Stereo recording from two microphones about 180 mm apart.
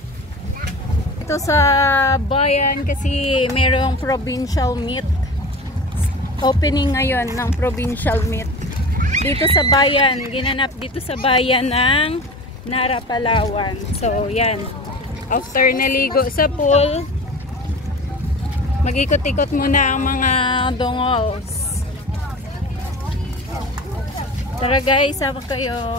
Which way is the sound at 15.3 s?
50° left (ahead or behind).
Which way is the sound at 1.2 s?
15° left (ahead or behind).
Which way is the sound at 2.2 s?
35° left (ahead or behind).